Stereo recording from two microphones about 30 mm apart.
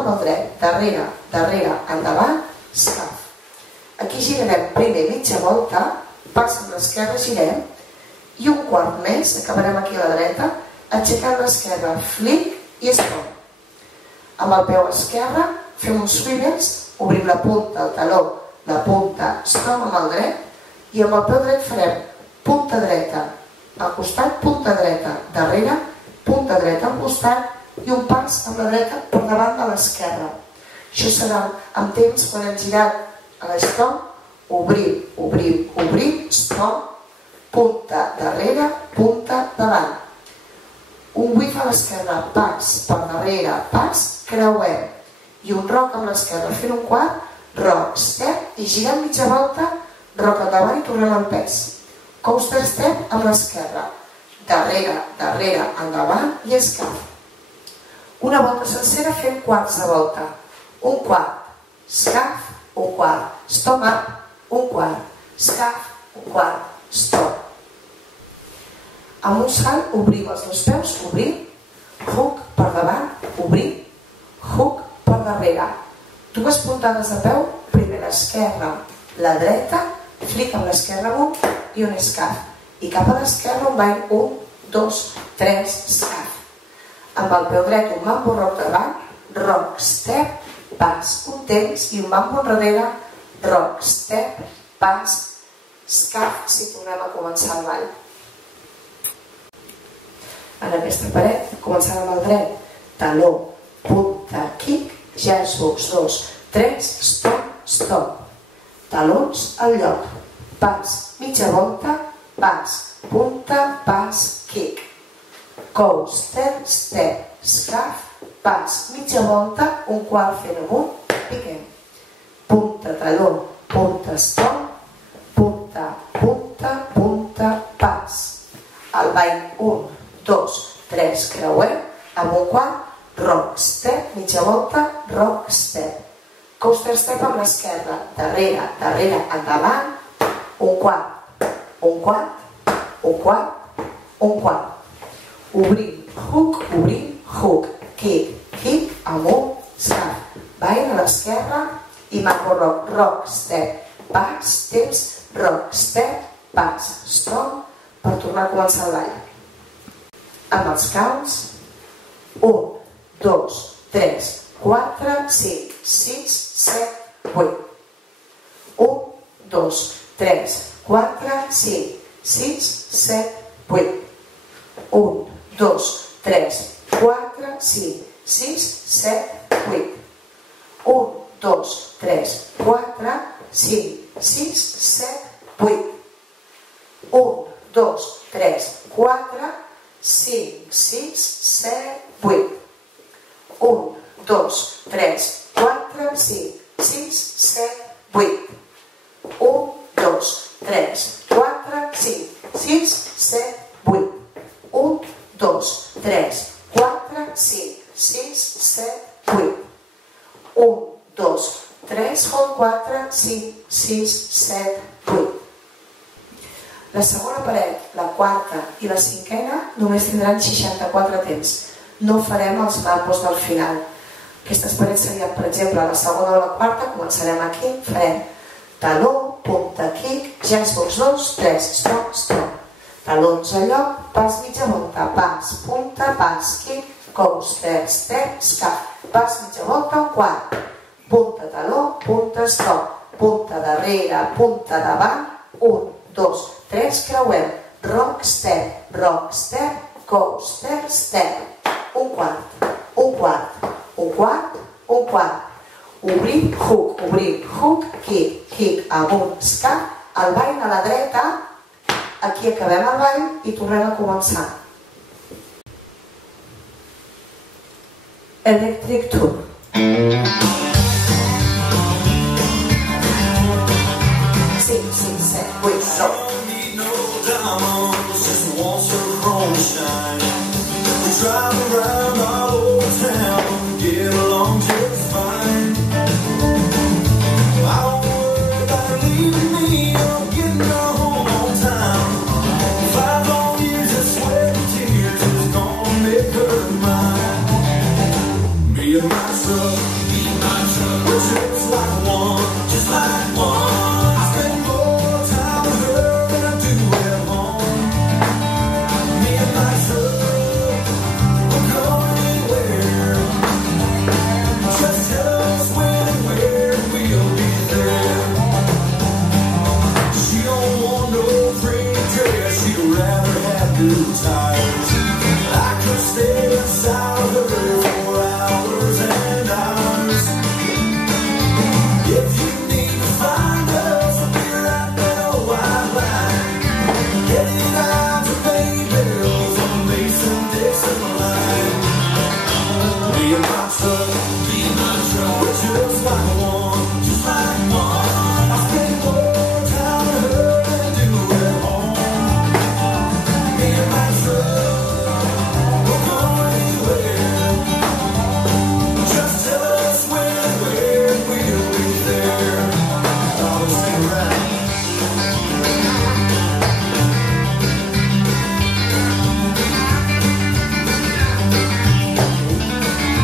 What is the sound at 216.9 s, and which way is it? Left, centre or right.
A woman's voice, centre.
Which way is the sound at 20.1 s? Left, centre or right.
Centre.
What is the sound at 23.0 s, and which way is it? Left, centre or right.
Speech, centre.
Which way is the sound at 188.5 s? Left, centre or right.
Centre.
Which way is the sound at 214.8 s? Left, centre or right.
Centre.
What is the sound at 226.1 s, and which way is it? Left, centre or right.
Speech, centre.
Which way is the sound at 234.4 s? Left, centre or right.
Centre.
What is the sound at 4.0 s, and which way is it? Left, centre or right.
Speech, centre.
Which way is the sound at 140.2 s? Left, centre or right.
Centre.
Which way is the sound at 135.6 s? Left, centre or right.
Centre.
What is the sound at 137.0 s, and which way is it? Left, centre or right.
A woman's voice, centre.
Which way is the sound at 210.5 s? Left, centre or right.
Centre.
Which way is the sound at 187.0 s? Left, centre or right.
Centre.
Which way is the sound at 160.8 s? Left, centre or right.
Centre.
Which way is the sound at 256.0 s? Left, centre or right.
Centre.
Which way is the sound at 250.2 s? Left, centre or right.
Centre.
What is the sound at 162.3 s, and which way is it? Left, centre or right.
Speech, centre.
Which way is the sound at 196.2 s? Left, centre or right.
Centre.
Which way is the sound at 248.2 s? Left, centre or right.
Centre.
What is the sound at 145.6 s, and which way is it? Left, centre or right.
Speech, centre.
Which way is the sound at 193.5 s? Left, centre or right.
Centre.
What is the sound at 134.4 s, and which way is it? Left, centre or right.
Music, centre.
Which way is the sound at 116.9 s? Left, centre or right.
Centre.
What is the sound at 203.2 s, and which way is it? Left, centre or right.
Speech, centre.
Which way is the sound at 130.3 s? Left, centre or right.
Left.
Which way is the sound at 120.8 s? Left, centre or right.
Centre.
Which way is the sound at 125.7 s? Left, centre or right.
Centre.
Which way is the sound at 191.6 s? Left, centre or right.
Centre.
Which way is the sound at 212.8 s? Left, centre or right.
Centre.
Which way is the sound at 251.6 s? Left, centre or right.
Centre.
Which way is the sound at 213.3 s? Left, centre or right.
Centre.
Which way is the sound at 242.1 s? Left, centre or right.
Centre.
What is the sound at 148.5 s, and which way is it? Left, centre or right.
Speech, centre.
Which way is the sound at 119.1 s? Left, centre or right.
Centre.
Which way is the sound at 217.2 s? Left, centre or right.
Centre.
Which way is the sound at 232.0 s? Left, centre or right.
Centre.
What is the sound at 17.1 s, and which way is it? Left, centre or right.
Speech, centre.